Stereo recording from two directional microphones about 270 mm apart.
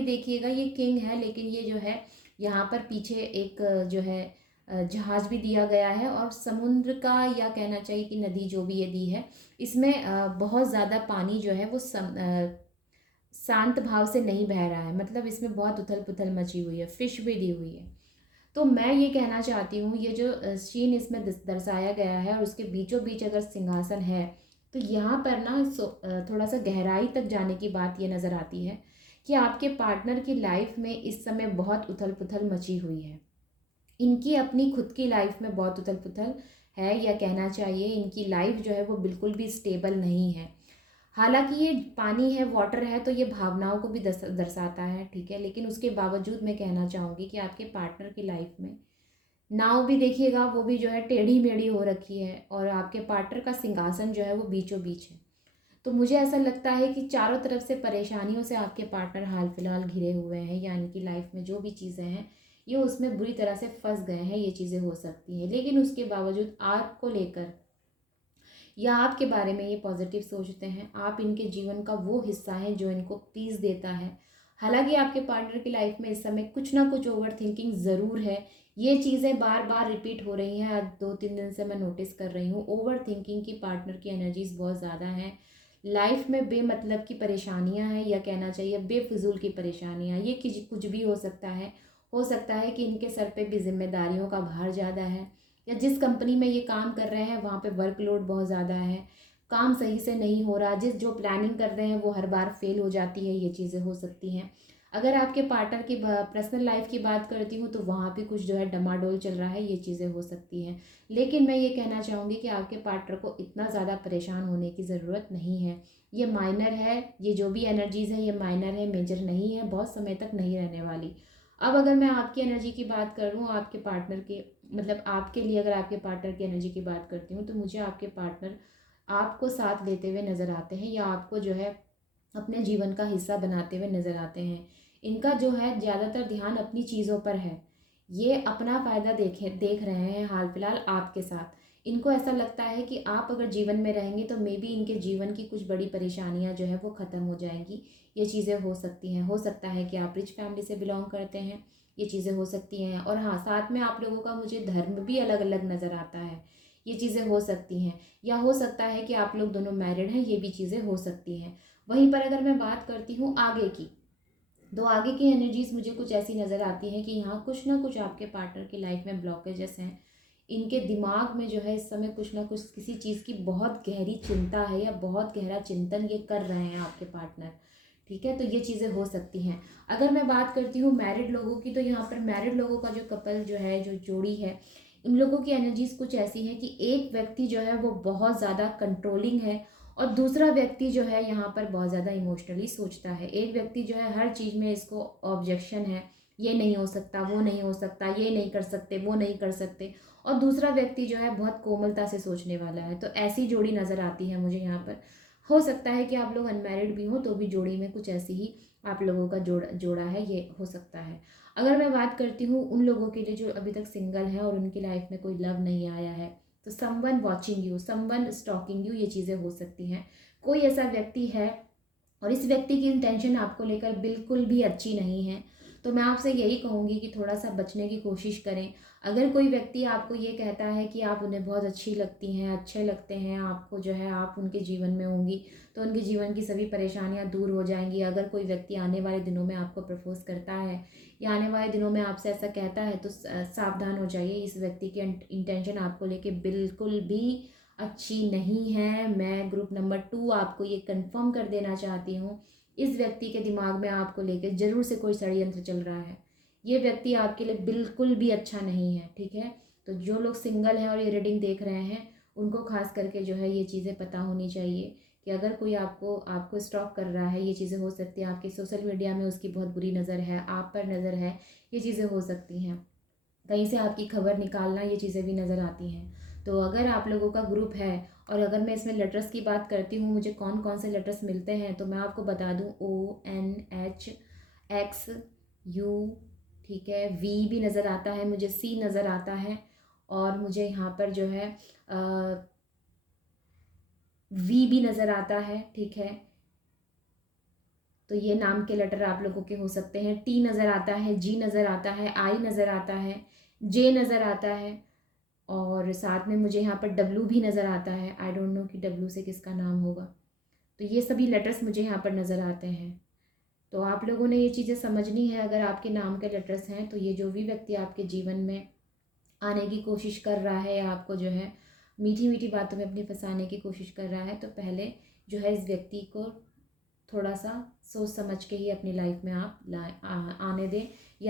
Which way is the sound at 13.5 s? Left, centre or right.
Right.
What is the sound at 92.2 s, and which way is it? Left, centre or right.
Speech, right.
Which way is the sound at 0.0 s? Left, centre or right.
Right.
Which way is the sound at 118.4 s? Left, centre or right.
Right.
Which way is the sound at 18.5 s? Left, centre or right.
Right.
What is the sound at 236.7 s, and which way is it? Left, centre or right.
A woman's voice, right.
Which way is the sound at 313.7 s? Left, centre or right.
Right.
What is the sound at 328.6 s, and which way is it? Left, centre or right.
A woman's voice, right.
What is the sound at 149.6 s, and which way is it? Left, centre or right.
A woman's voice, right.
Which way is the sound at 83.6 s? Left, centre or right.
Right.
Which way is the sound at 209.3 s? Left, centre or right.
Right.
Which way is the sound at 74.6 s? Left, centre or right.
Right.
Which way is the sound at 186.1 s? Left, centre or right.
Right.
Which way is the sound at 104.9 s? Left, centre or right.
Right.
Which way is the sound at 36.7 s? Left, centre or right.
Right.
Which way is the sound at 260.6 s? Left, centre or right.
Right.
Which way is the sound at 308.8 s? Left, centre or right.
Right.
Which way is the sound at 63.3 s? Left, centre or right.
Right.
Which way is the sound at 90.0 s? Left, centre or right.
Right.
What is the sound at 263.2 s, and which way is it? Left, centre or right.
Speech, right.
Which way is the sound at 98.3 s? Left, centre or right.
Right.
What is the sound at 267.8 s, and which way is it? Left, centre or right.
Speech, right.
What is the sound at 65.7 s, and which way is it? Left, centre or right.
A woman's voice, right.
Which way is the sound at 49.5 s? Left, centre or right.
Right.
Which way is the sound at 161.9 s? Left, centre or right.
Right.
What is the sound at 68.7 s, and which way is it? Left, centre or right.
A woman's voice, right.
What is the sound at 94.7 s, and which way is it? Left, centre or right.
A woman's voice, right.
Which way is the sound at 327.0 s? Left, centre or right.
Right.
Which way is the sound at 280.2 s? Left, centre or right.
Right.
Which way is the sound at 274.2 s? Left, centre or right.
Right.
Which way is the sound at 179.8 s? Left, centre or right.
Right.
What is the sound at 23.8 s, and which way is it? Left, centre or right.
A woman's voice, right.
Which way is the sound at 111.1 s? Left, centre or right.
Right.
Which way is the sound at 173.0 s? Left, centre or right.
Right.